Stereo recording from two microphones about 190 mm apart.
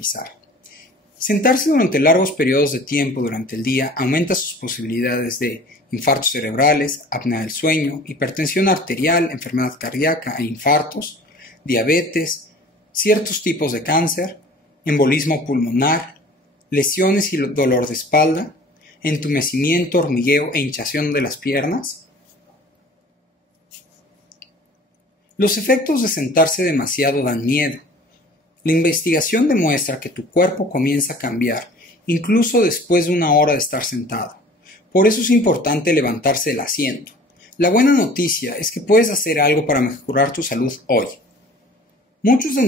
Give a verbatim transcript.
Sentarse durante largos periodos de tiempo durante el día aumenta sus posibilidades de infartos cerebrales, apnea del sueño, hipertensión arterial, enfermedad cardíaca e infartos, diabetes, ciertos tipos de cáncer, embolismo pulmonar, lesiones y dolor de espalda, entumecimiento, hormigueo e hinchazón de las piernas. Los efectos de sentarse demasiado dan miedo. La investigación demuestra que tu cuerpo comienza a cambiar, incluso después de una hora de estar sentado. Por eso es importante levantarse del asiento. La buena noticia es que puedes hacer algo para mejorar tu salud hoy. Muchos de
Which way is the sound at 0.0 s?
45° left (ahead or behind).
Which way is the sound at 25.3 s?
50° left (ahead or behind).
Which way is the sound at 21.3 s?
50° left (ahead or behind).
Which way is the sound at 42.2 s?
50° left (ahead or behind).